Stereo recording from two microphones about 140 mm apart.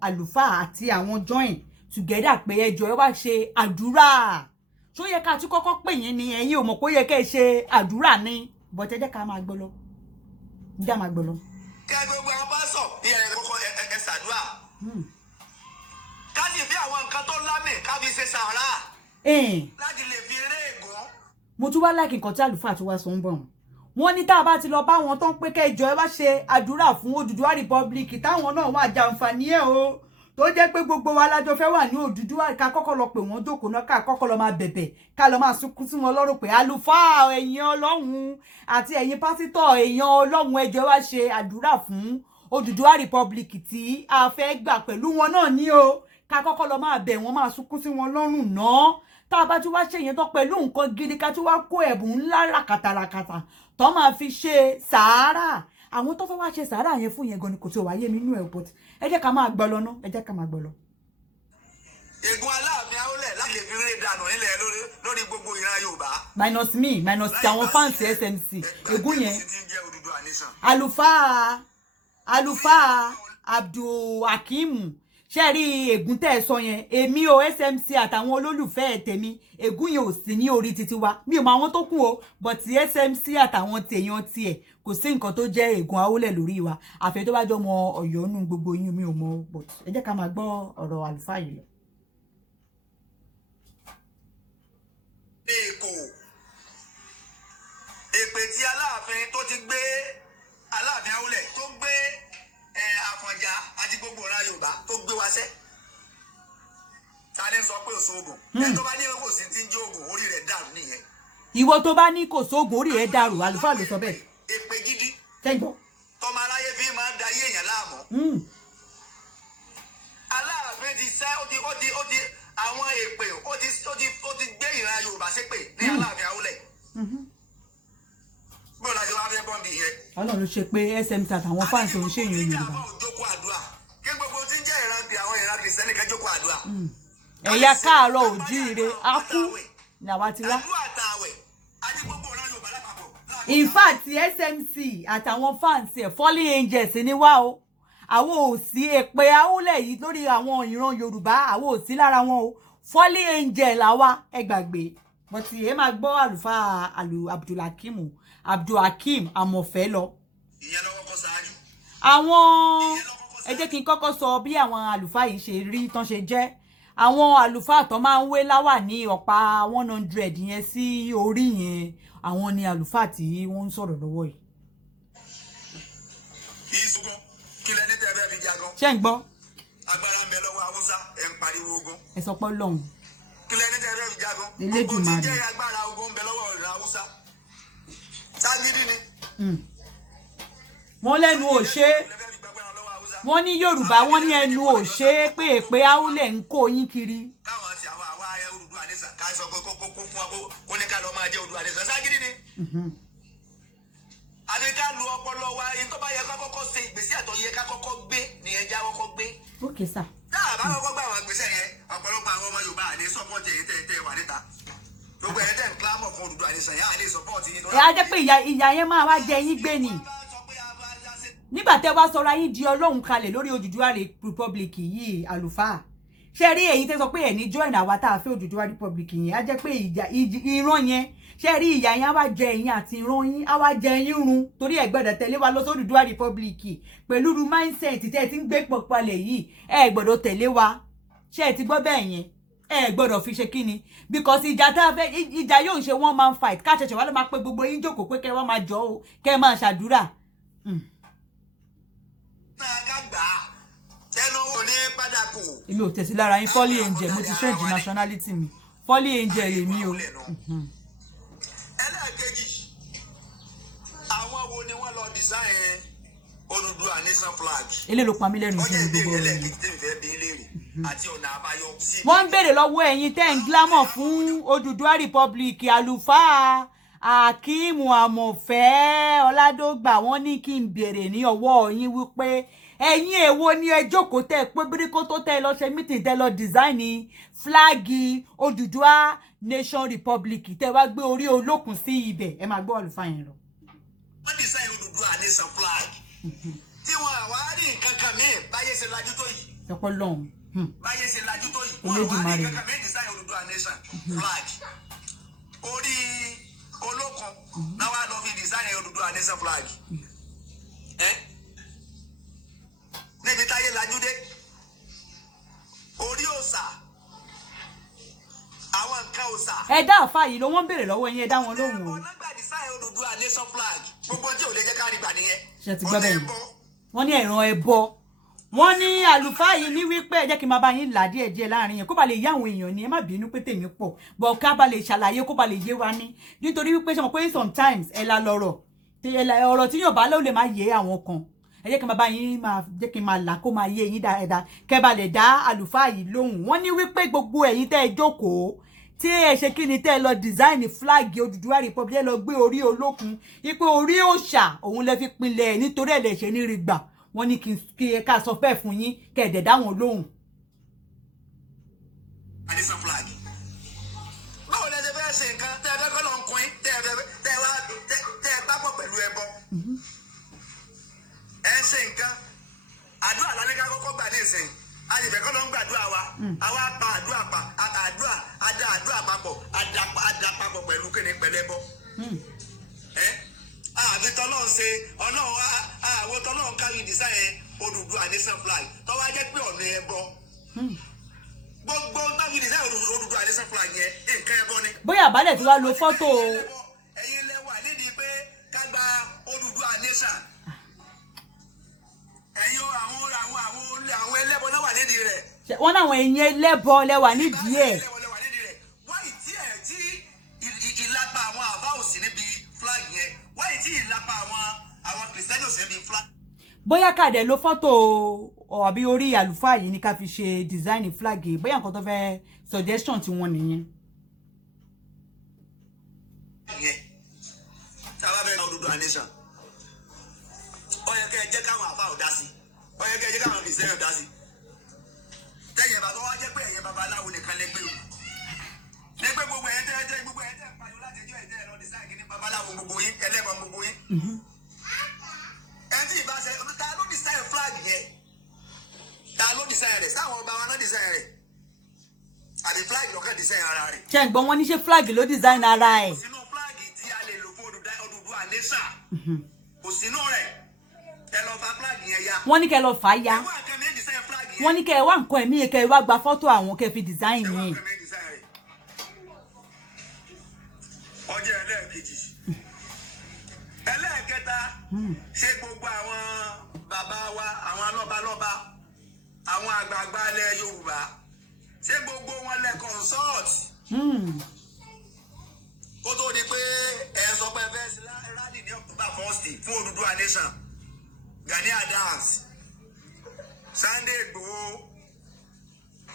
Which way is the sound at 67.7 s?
10° right (ahead or behind).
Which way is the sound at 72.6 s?
Centre (ahead or behind).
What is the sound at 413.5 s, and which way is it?
Music, 90° left.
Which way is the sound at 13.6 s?
5° left (ahead or behind).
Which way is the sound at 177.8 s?
45° left (ahead or behind).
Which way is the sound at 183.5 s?
20° left (ahead or behind).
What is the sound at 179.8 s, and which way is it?
A man's voice, 40° left (ahead or behind).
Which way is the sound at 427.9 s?
50° left (ahead or behind).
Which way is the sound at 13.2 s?
20° left (ahead or behind).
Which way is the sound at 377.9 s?
35° left (ahead or behind).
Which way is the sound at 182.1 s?
5° left (ahead or behind).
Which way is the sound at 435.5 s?
35° left (ahead or behind).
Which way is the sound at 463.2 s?
20° left (ahead or behind).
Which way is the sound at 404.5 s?
50° left (ahead or behind).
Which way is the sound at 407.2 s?
40° left (ahead or behind).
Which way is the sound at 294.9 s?
45° left (ahead or behind).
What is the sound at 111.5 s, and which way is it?
Speech, 5° right (ahead or behind).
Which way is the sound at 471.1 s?
20° left (ahead or behind).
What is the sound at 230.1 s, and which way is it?
A woman's voice, 5° right (ahead or behind).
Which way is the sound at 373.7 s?
30° left (ahead or behind).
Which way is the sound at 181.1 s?
30° left (ahead or behind).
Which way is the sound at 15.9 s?
10° left (ahead or behind).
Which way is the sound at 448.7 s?
35° left (ahead or behind).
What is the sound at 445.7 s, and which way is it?
Music, 25° left (ahead or behind).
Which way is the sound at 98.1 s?
15° left (ahead or behind).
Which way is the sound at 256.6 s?
45° left (ahead or behind).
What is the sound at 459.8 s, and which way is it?
A man's voice, 20° left (ahead or behind).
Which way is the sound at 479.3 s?
20° left (ahead or behind).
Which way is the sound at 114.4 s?
25° left (ahead or behind).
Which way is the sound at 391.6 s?
60° left (ahead or behind).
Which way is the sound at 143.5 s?
5° right (ahead or behind).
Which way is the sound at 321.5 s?
20° left (ahead or behind).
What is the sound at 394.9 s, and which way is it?
Speech, 5° right (ahead or behind).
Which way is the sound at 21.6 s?
5° right (ahead or behind).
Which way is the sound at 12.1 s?
45° left (ahead or behind).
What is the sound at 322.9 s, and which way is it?
Speech, 40° left (ahead or behind).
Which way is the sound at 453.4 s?
15° left (ahead or behind).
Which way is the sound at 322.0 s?
10° left (ahead or behind).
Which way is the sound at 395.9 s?
30° left (ahead or behind).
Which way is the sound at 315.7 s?
25° left (ahead or behind).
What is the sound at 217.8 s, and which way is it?
A woman's voice, 5° right (ahead or behind).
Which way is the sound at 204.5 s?
5° left (ahead or behind).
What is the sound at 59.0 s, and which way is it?
A woman's voice, 5° right (ahead or behind).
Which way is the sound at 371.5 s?
30° left (ahead or behind).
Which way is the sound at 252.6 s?
20° left (ahead or behind).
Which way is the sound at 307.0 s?
Centre (ahead or behind).